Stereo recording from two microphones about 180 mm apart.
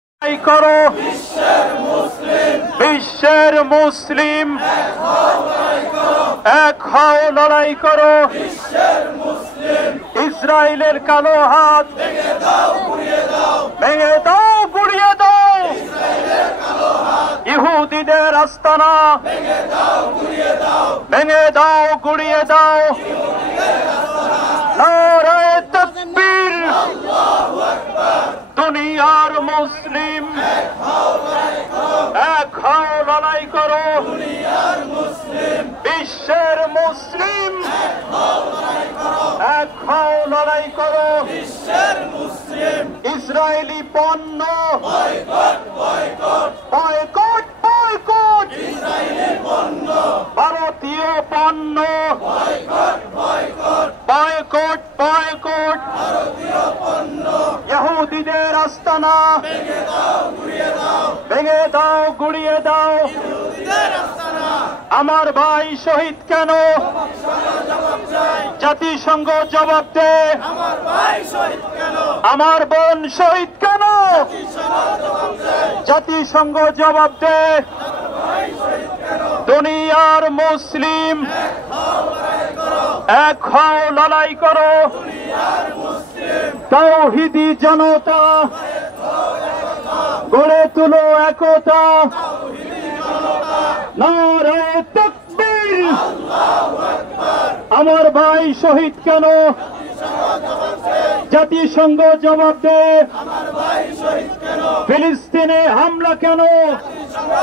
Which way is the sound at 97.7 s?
30° right (ahead or behind).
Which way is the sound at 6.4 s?
Centre (ahead or behind).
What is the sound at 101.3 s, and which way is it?
Speech, 45° right (ahead or behind).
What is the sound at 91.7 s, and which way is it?
A man's voice, 35° right (ahead or behind).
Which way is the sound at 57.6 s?
15° right (ahead or behind).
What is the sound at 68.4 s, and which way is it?
A man's voice, centre (ahead or behind).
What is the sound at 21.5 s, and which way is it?
A man's voice, centre (ahead or behind).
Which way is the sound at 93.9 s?
35° right (ahead or behind).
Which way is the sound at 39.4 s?
15° right (ahead or behind).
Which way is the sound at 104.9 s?
40° right (ahead or behind).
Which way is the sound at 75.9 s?
20° left (ahead or behind).